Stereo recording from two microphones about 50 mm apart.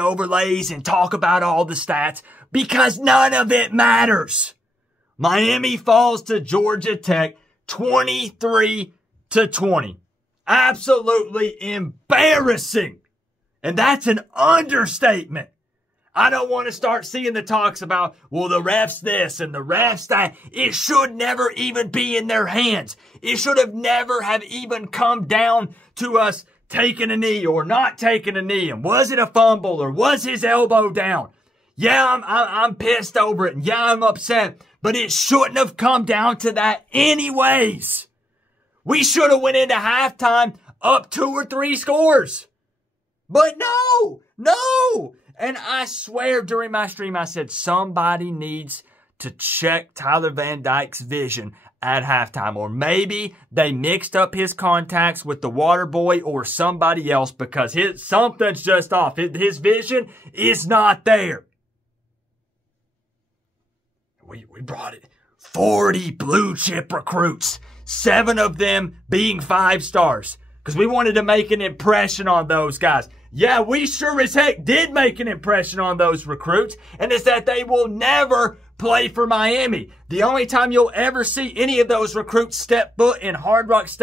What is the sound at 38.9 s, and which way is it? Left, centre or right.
Speech, centre.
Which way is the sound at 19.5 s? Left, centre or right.
Right.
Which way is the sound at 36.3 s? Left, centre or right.
Centre.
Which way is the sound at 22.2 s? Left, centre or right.
Centre.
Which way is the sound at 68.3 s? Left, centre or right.
Centre.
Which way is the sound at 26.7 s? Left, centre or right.
Right.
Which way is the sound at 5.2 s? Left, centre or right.
Centre.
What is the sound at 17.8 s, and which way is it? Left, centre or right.
Speech, centre.